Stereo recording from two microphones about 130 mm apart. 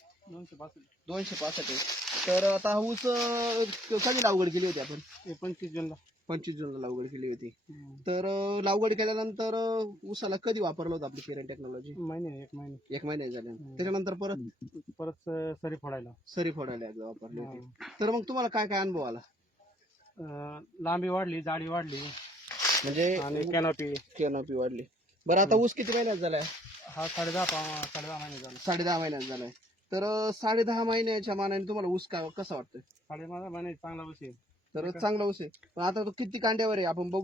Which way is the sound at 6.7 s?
45° right (ahead or behind).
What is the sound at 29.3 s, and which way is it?
Speech, 15° right (ahead or behind).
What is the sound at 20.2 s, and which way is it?
Speech, 20° left (ahead or behind).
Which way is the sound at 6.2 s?
35° right (ahead or behind).